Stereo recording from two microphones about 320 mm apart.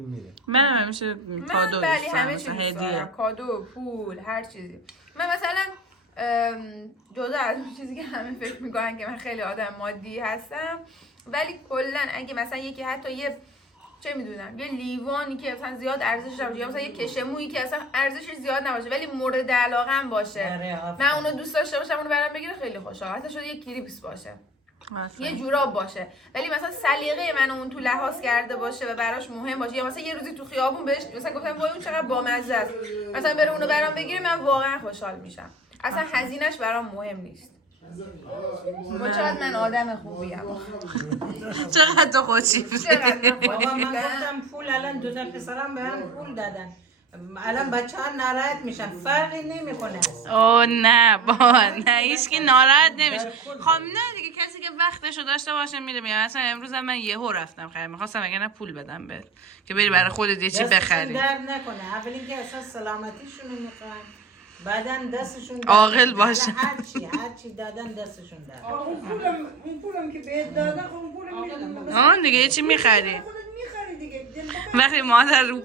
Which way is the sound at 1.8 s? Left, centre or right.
Centre.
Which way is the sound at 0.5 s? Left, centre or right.
Centre.